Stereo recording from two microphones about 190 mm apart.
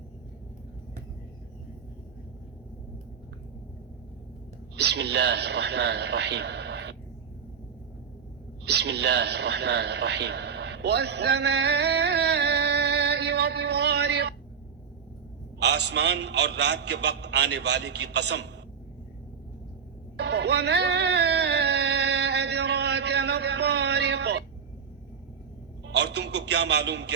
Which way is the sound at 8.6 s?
60° right (ahead or behind).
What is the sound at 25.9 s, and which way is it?
A man's voice, 65° right (ahead or behind).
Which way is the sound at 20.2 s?
60° right (ahead or behind).